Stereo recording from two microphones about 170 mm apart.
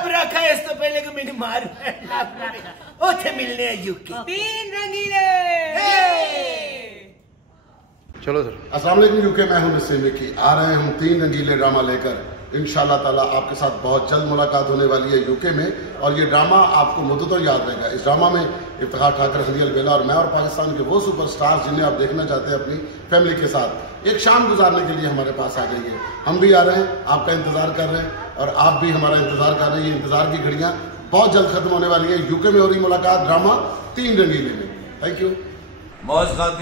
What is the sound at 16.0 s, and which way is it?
A man's voice, 30° left (ahead or behind).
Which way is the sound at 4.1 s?
Centre (ahead or behind).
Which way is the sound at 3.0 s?
10° right (ahead or behind).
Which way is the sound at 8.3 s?
Centre (ahead or behind).